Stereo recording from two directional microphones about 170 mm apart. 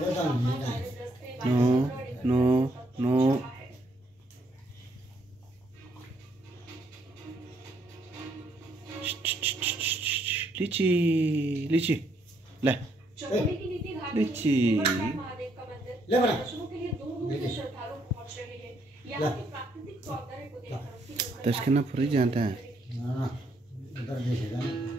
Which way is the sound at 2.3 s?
30° right (ahead or behind).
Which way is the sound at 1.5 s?
25° right (ahead or behind).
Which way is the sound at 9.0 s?
10° right (ahead or behind).